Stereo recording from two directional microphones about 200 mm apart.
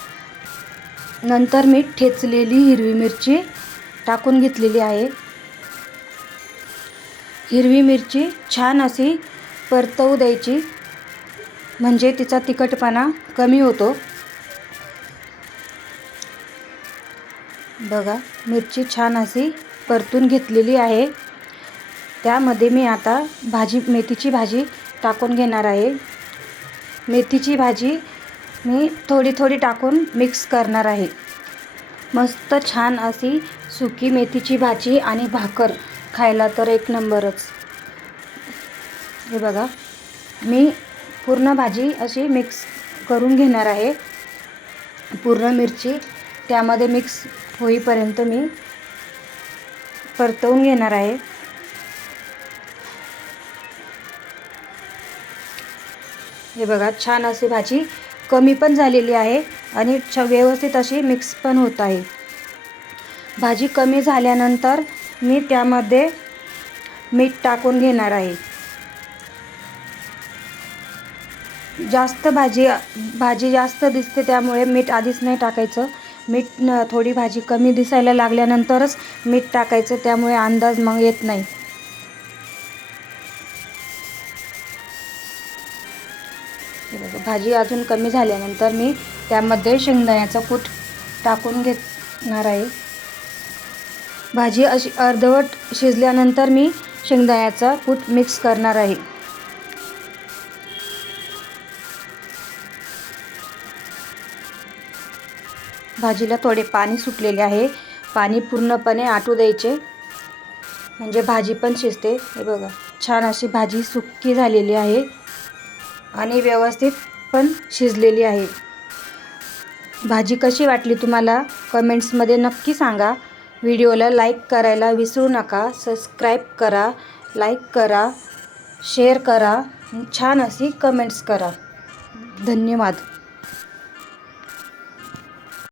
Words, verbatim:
नंतर मी ठेचलेली हिरवी मिरची टाकून घेतलेली आहे. हिरवी मिरची छान अशी परतवू द्यायची, म्हणजे तिचा तिखटपणा कमी होतो. बघा, मिरची छान अशी परतून घेतलेली आहे. त्यामध्ये मी आता भाजी मेथीची भाजी टाकून घेणार आहे. मेथीची भाजी मी थोडी थोडी टाकून मिक्स करणार आहे. मस्त छान अशी सुकी मेथीची भाजी आणि भाकर खायला तर एक नंबरच. हे बघा, मी पूर्ण भाजी अशी मिक्स करून घेणार आहे. पूर्ण मिरची त्यामध्ये मिक्स होईपर्यंत मी परतवून घेणार आहे. हे बघा, छान अशी भाजी कमी पण झालेली आहे आणि छ व्यवस्थित अशी मिक्स पण होत आहे. भाजी कमी झाल्यानंतर मी त्यामध्ये मीठ टाकून घेणार आहे. जास्त भाजी भाजी जास्त दिसते त्यामुळे मीठ आधीच नाही टाकायचं. मीठ थोडी भाजी कमी दिसायला लागल्यानंतरच मीठ टाकायचं, त्यामुळे अंदाज मग येत नाही. भाजी अजून कमी झाल्यानंतर मी त्यामध्ये शेंगदाण्याचा कूट टाकून घेणार आहे. भाजी अशी अर्धवट शिजल्यानंतर मी शेंगदाण्याचा कूट मिक्स करणार आहे. भाजीला थोडे पाणी सुटलेले आहे. पाणी पूर्णपणे आटू द्यायचे, म्हणजे भाजी पण शिजते. हे बघा, छान अशी भाजी सुक्की झालेली आहे आणि व्यवस्थित पण शिजलेली आहे. भाजी कशी वाटली तुम्हाला कमेंट्समध्ये नक्की सांगा. व्हिडिओला लाईक करायला विसरू नका. सबस्क्राईब करा, लाईक करा, शेअर करा, छान अशी कमेंट्स करा. धन्यवाद.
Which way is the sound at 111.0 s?
Centre (ahead or behind).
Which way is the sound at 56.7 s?
Centre (ahead or behind).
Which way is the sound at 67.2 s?
Centre (ahead or behind).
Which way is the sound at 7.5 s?
Centre (ahead or behind).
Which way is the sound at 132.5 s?
Centre (ahead or behind).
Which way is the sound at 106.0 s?
Centre (ahead or behind).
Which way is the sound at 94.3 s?
Centre (ahead or behind).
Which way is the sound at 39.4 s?
5° left (ahead or behind).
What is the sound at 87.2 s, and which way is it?
Speech, centre (ahead or behind).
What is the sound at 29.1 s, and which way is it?
Speech, centre (ahead or behind).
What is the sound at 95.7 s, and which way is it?
A woman's voice, 20° right (ahead or behind).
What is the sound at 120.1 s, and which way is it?
A woman's voice, centre (ahead or behind).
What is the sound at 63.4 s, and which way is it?
Speech, 5° right (ahead or behind).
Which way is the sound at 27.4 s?
Centre (ahead or behind).